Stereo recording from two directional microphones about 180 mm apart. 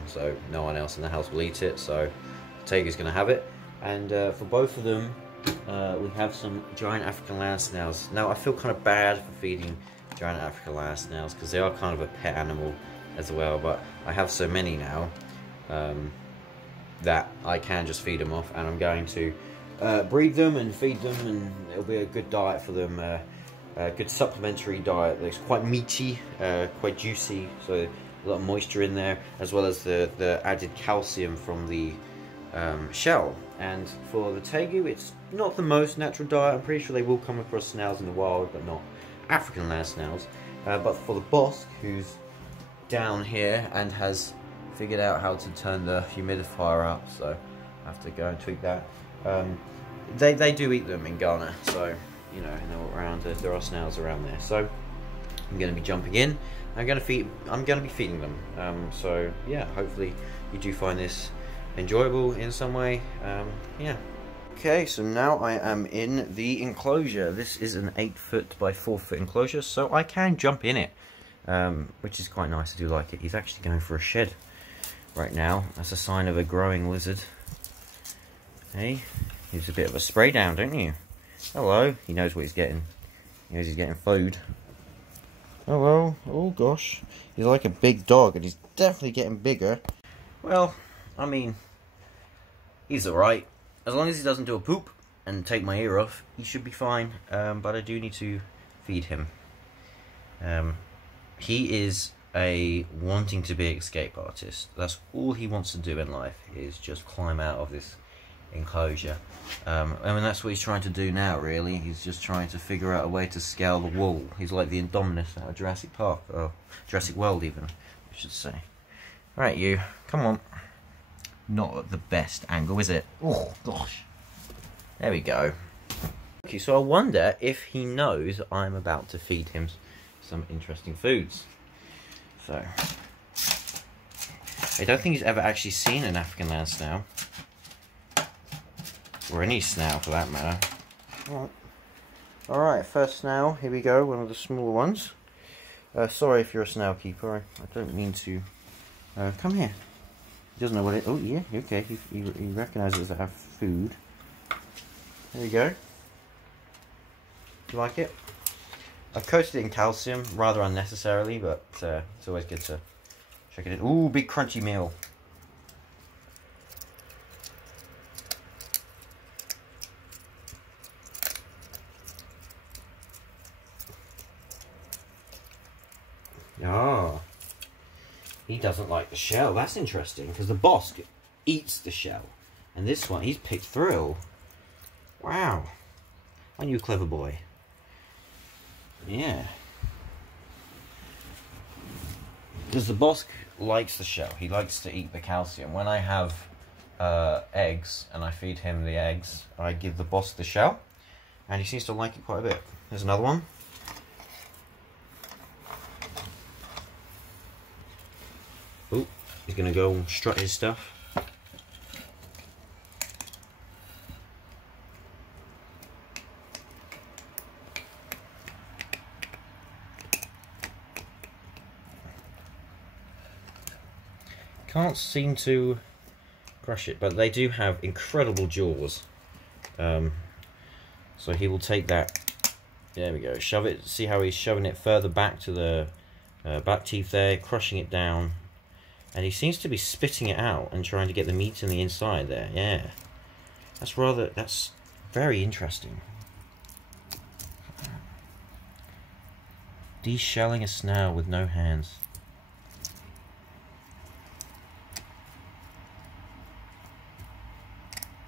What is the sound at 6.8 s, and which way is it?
Speech, 10° right (ahead or behind).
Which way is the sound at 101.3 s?
5° right (ahead or behind).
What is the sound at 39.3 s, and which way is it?
Speech, centre (ahead or behind).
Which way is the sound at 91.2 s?
15° left (ahead or behind).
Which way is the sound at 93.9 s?
15° right (ahead or behind).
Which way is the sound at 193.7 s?
10° left (ahead or behind).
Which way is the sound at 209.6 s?
Centre (ahead or behind).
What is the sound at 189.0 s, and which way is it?
Speech, 30° left (ahead or behind).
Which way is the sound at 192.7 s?
40° left (ahead or behind).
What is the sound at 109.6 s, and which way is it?
Speech, centre (ahead or behind).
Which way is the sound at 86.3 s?
40° right (ahead or behind).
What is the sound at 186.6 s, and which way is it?
Speech, centre (ahead or behind).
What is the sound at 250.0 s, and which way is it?
Speech, centre (ahead or behind).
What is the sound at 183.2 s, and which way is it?
Speech, 30° left (ahead or behind).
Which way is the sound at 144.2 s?
Centre (ahead or behind).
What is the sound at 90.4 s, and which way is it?
Speech, centre (ahead or behind).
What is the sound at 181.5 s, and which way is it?
Speech, 30° left (ahead or behind).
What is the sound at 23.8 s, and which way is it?
Speech, 15° right (ahead or behind).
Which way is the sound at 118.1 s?
5° right (ahead or behind).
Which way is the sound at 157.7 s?
Centre (ahead or behind).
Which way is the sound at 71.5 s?
15° right (ahead or behind).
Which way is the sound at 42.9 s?
5° right (ahead or behind).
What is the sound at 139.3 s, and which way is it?
Speech, centre (ahead or behind).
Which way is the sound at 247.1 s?
40° right (ahead or behind).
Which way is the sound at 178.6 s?
30° left (ahead or behind).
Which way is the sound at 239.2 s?
Centre (ahead or behind).